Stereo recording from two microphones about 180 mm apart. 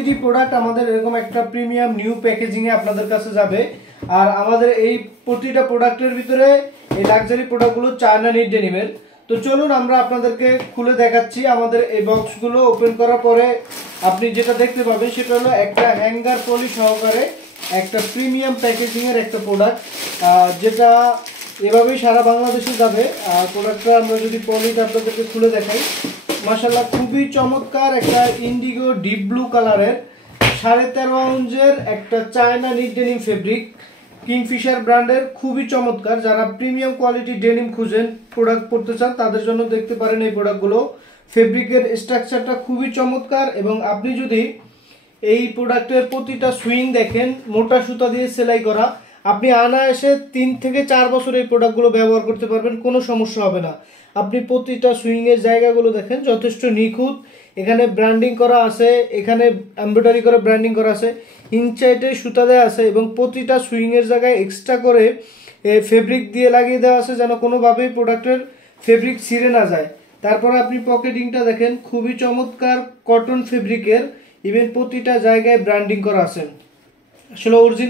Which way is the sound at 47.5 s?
30° left (ahead or behind).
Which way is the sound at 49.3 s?
45° left (ahead or behind).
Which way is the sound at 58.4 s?
55° left (ahead or behind).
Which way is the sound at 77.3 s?
45° left (ahead or behind).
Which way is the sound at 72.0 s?
55° left (ahead or behind).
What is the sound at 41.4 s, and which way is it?
Speech, 20° left (ahead or behind).